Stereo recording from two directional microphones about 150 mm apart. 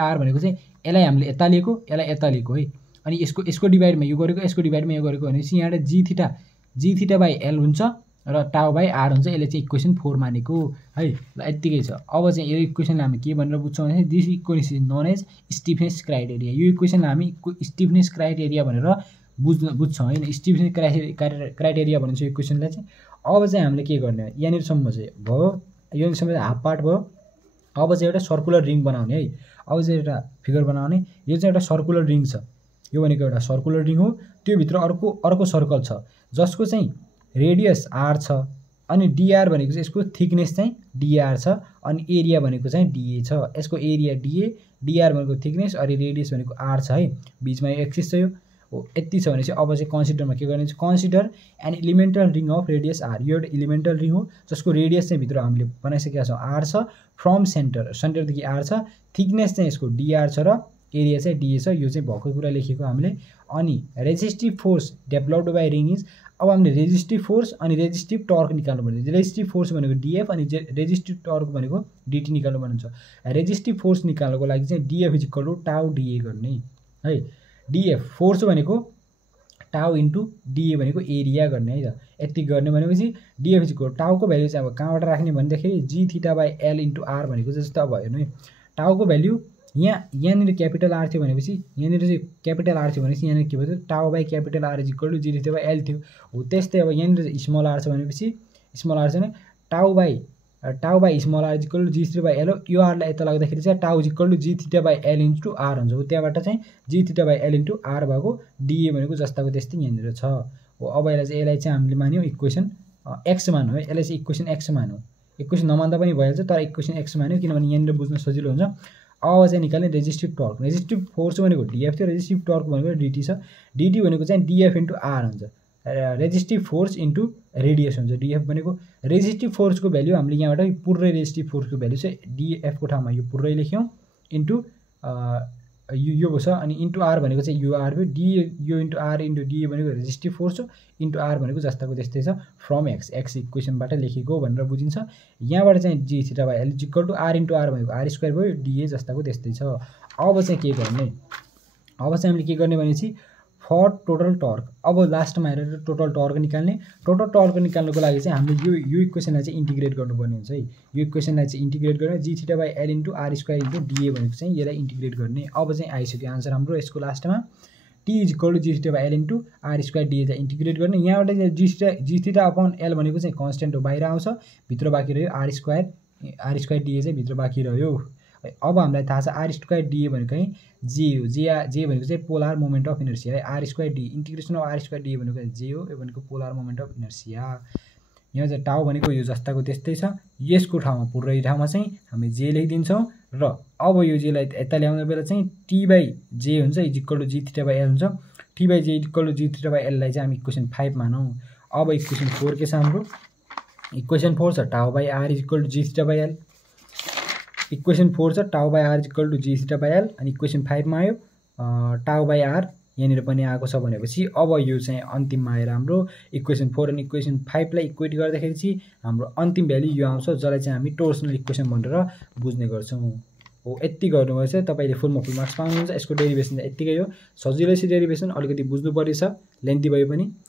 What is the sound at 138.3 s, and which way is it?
Speech, 15° right (ahead or behind).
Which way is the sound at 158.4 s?
35° right (ahead or behind).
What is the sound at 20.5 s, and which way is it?
Speech, 5° right (ahead or behind).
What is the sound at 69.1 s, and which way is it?
Speech, 20° right (ahead or behind).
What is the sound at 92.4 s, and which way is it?
Speech, 15° right (ahead or behind).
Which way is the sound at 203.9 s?
10° left (ahead or behind).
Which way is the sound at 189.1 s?
10° left (ahead or behind).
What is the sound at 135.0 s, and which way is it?
Speech, 20° right (ahead or behind).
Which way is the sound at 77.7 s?
10° right (ahead or behind).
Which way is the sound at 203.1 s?
20° right (ahead or behind).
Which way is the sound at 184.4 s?
20° right (ahead or behind).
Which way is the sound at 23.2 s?
10° right (ahead or behind).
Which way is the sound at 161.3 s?
15° right (ahead or behind).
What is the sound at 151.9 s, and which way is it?
Speech, 15° right (ahead or behind).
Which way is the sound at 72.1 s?
15° right (ahead or behind).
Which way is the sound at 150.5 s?
65° right (ahead or behind).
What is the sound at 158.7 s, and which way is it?
Speech, 15° right (ahead or behind).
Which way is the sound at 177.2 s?
20° right (ahead or behind).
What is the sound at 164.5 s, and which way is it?
Speech, 10° right (ahead or behind).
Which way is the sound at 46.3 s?
15° right (ahead or behind).